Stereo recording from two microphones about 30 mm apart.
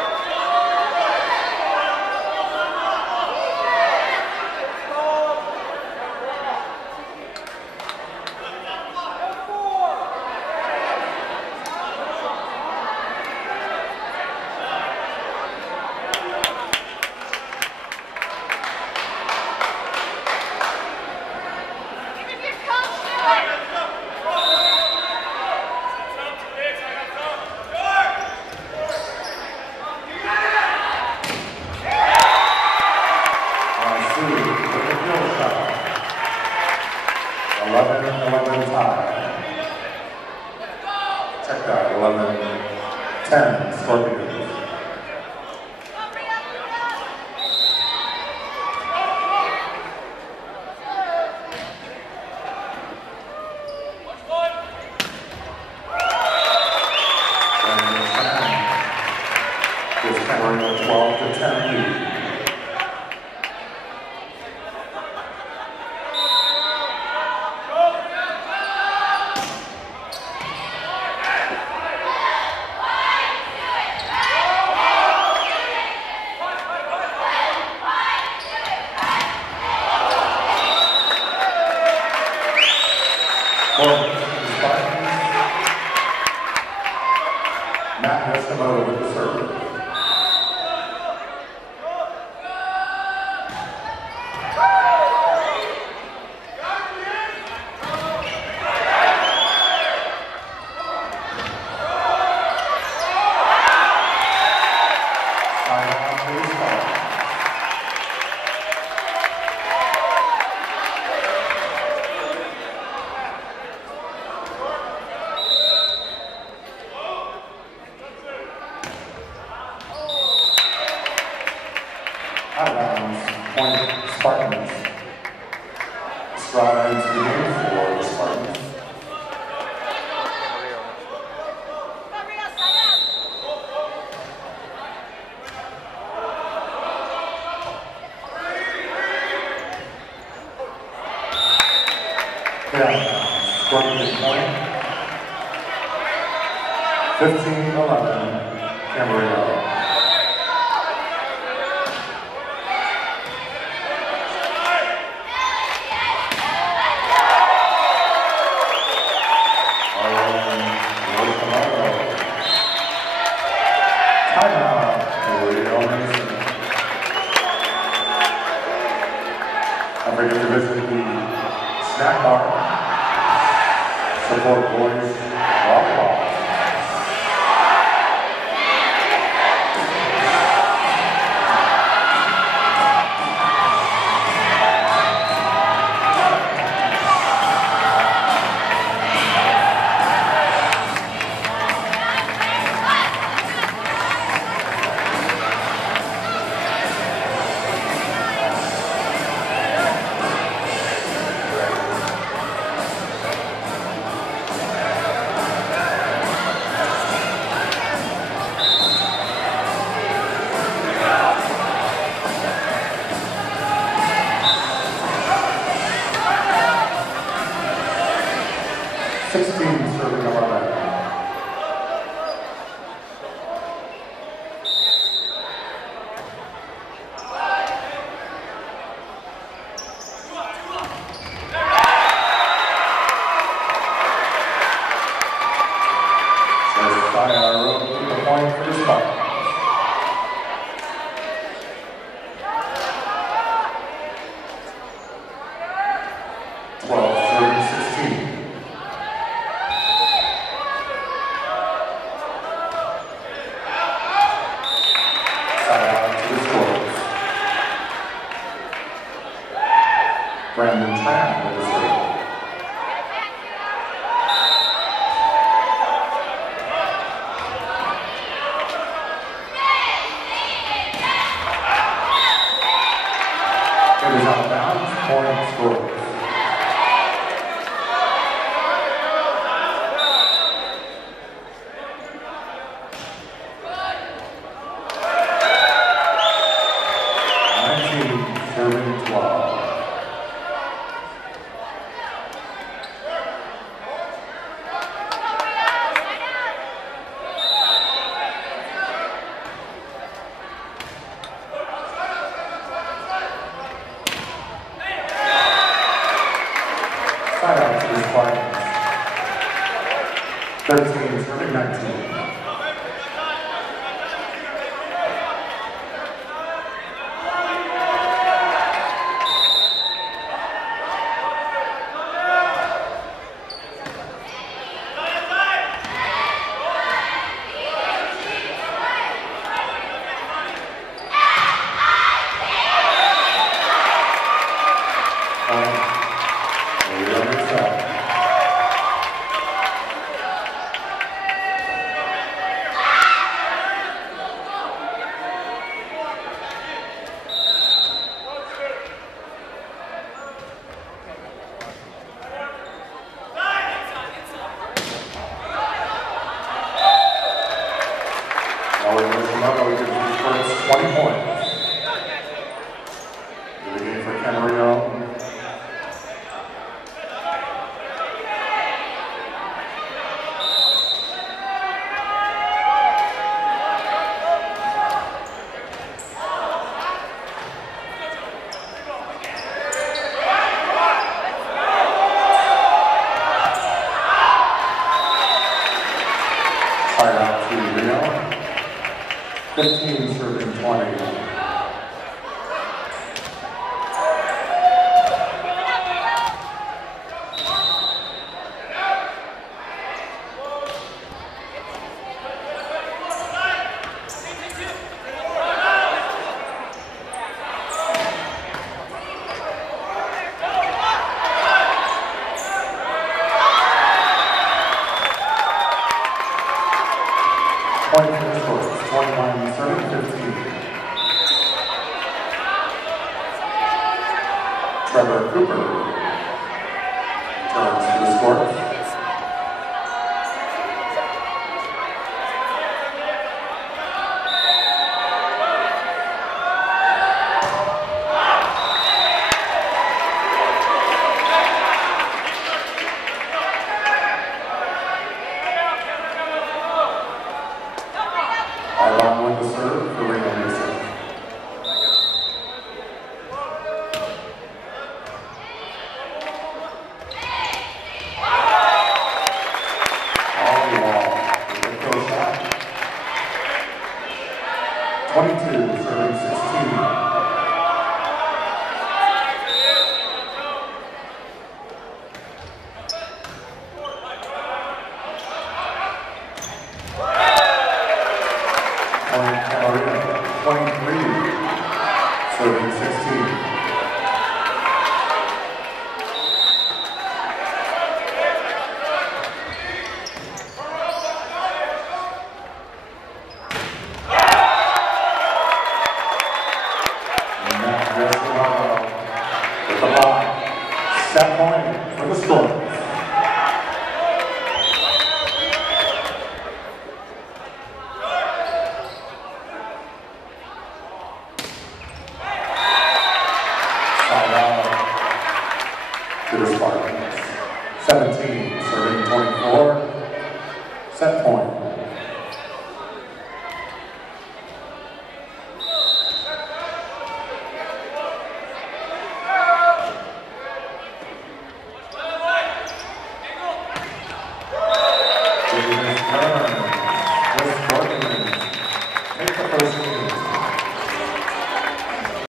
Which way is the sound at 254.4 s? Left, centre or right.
Centre.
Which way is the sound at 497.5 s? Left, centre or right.
Centre.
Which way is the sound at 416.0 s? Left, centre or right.
Centre.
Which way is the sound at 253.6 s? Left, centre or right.
Left.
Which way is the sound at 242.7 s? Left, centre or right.
Centre.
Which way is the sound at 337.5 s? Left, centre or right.
Right.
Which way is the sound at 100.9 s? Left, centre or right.
Centre.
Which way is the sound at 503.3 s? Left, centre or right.
Centre.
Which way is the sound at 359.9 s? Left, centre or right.
Centre.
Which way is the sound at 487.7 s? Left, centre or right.
Centre.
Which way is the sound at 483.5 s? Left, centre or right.
Centre.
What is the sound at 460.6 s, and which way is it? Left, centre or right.
Music, centre.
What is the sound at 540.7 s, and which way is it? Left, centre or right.
Applause, centre.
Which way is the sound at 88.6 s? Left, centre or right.
Centre.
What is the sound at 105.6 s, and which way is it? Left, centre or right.
Applause, right.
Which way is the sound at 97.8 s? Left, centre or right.
Centre.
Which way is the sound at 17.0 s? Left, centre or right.
Right.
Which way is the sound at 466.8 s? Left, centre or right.
Left.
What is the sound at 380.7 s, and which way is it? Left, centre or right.
Basketball bounce, left.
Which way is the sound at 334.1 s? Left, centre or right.
Centre.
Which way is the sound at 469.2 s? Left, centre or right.
Centre.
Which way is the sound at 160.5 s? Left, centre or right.
Centre.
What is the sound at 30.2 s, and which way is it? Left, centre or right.
Slam, centre.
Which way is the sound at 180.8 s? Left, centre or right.
Centre.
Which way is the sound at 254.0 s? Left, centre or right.
Left.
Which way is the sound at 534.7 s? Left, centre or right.
Centre.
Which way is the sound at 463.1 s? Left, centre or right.
Centre.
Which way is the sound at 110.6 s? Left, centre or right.
Centre.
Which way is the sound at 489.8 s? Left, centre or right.
Centre.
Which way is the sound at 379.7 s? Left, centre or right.
Centre.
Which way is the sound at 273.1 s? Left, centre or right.
Centre.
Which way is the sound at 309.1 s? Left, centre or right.
Centre.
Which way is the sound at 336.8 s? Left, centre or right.
Right.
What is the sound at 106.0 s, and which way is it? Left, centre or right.
Applause, right.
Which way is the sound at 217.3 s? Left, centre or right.
Centre.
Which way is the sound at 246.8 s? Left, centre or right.
Centre.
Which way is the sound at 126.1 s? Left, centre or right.
Centre.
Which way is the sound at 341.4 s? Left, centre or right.
Centre.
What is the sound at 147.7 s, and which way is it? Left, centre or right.
A man's voice, centre.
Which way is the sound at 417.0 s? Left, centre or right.
Centre.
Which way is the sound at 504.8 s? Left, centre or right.
Centre.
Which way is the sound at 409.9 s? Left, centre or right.
Centre.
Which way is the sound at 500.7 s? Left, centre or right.
Centre.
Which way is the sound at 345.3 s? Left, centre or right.
Centre.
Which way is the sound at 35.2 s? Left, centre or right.
Centre.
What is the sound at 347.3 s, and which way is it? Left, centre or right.
Basketball bounce, centre.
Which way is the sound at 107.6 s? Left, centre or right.
Right.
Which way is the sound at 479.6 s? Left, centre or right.
Centre.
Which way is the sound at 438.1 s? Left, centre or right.
Centre.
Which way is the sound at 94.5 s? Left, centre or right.
Centre.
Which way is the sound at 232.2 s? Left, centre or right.
Centre.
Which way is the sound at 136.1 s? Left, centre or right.
Centre.